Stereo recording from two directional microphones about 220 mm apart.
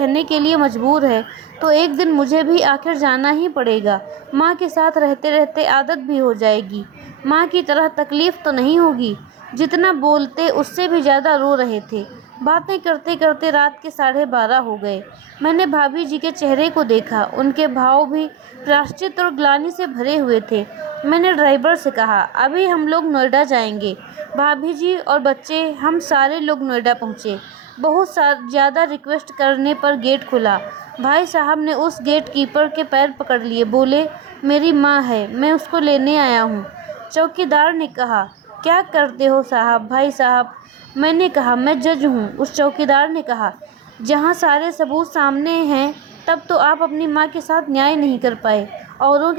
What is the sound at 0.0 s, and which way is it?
A woman's voice, 25° right (ahead or behind).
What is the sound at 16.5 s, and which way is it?
A woman's voice, 25° right (ahead or behind).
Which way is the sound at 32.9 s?
25° right (ahead or behind).